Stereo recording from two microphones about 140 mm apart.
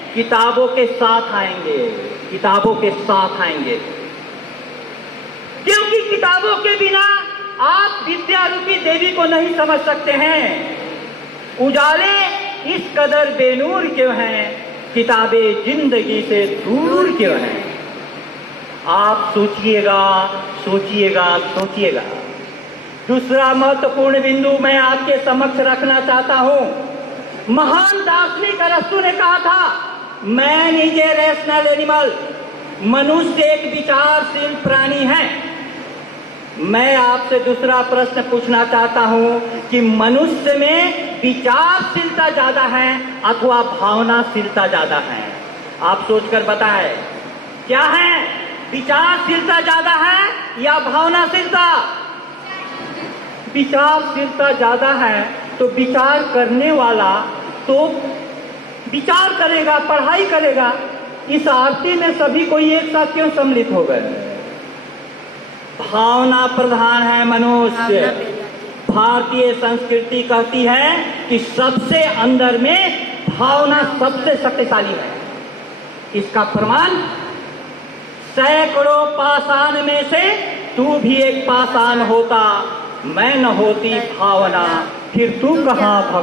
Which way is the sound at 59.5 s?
20° right (ahead or behind).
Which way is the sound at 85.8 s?
15° right (ahead or behind).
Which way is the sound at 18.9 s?
30° right (ahead or behind).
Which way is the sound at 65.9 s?
20° right (ahead or behind).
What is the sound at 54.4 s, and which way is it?
A man's voice, 20° right (ahead or behind).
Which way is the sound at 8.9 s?
30° right (ahead or behind).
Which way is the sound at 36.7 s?
20° right (ahead or behind).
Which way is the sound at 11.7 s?
30° right (ahead or behind).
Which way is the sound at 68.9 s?
20° right (ahead or behind).